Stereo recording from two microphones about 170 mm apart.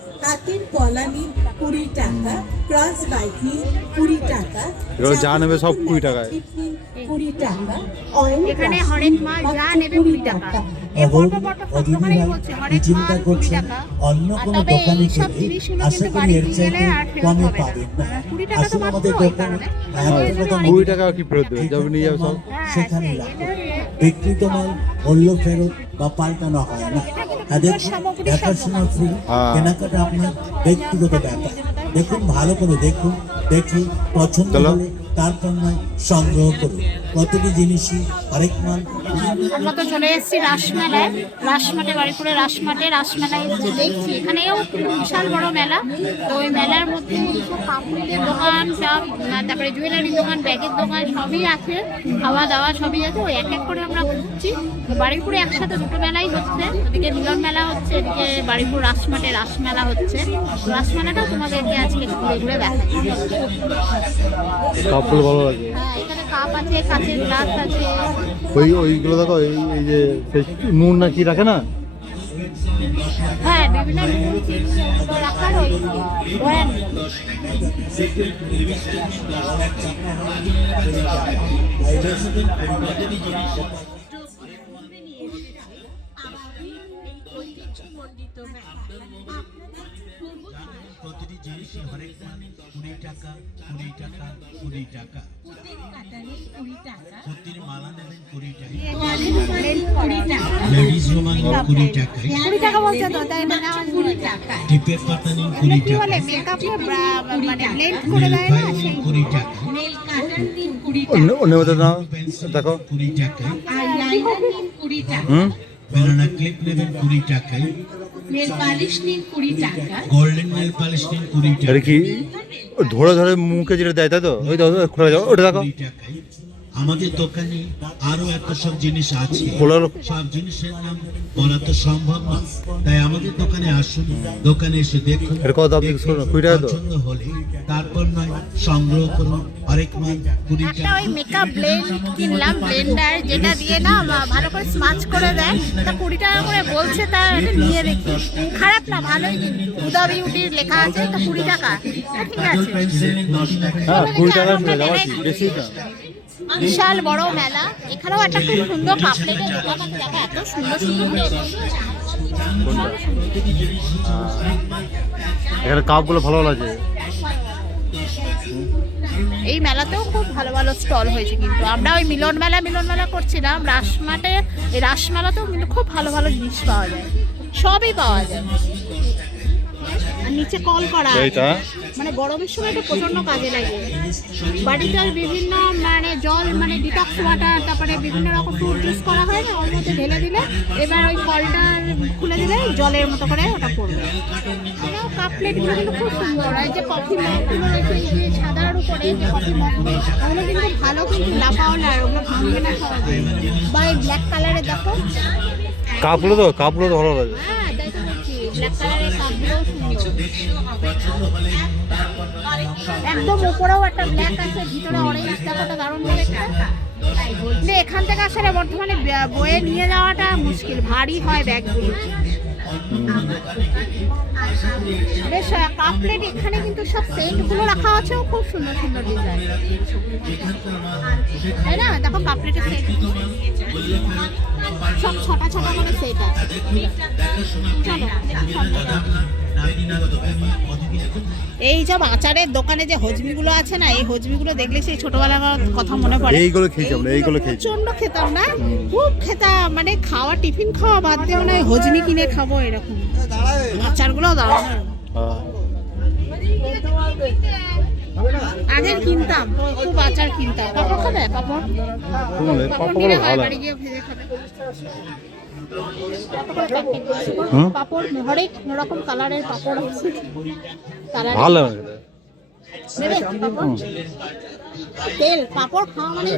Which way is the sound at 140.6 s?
10° right (ahead or behind).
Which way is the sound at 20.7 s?
35° left (ahead or behind).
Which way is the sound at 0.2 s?
90° right.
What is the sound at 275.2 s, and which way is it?
Speech, 35° right (ahead or behind).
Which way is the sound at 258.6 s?
65° right (ahead or behind).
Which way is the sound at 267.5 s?
25° right (ahead or behind).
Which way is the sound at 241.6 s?
40° right (ahead or behind).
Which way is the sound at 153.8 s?
30° left (ahead or behind).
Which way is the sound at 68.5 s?
20° left (ahead or behind).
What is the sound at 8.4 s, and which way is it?
A woman's voice, 50° right (ahead or behind).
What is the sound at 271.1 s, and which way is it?
Speech, 25° right (ahead or behind).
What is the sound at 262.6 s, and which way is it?
Speech, 65° right (ahead or behind).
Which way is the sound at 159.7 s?
40° right (ahead or behind).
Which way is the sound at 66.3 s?
15° right (ahead or behind).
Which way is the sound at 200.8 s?
55° left (ahead or behind).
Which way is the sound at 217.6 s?
20° right (ahead or behind).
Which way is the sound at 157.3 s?
20° right (ahead or behind).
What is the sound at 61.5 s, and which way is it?
A woman's voice, 10° right (ahead or behind).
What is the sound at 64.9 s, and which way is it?
Speech, 25° left (ahead or behind).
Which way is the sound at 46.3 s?
10° right (ahead or behind).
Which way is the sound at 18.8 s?
20° right (ahead or behind).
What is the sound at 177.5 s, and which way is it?
A woman's voice, 35° right (ahead or behind).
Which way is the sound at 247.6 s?
35° right (ahead or behind).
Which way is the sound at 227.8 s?
15° right (ahead or behind).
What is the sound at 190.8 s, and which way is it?
Speech, 55° left (ahead or behind).